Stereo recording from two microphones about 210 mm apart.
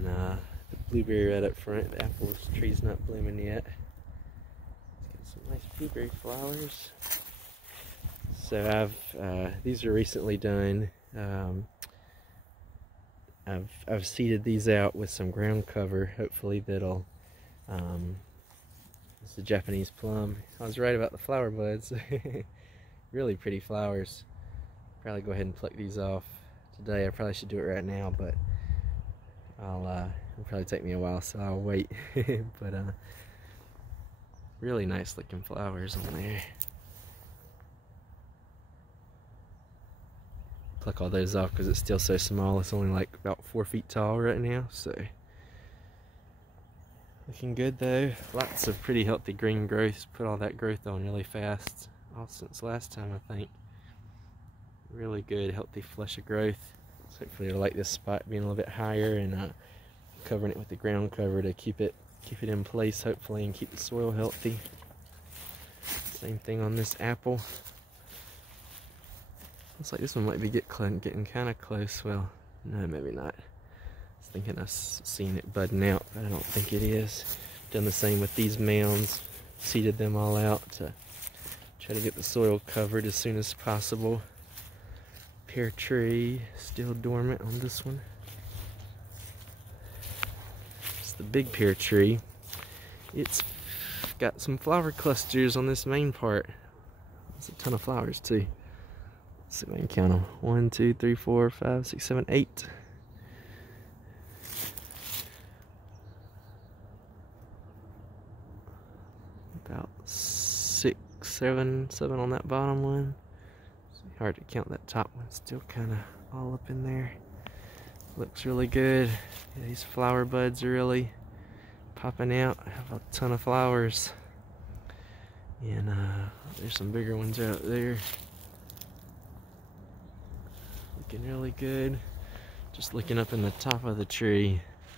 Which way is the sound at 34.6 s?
Centre (ahead or behind).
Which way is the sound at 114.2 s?
5° right (ahead or behind).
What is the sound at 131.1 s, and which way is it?
Speech, 5° right (ahead or behind).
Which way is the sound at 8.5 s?
5° right (ahead or behind).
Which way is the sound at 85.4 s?
5° right (ahead or behind).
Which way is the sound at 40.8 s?
5° right (ahead or behind).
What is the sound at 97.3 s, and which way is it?
Speech, 15° right (ahead or behind).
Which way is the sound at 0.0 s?
5° right (ahead or behind).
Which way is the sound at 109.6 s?
5° right (ahead or behind).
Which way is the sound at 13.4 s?
5° right (ahead or behind).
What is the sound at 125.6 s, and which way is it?
Speech, 5° right (ahead or behind).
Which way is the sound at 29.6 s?
5° right (ahead or behind).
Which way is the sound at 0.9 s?
5° right (ahead or behind).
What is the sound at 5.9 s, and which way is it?
Speech, 10° right (ahead or behind).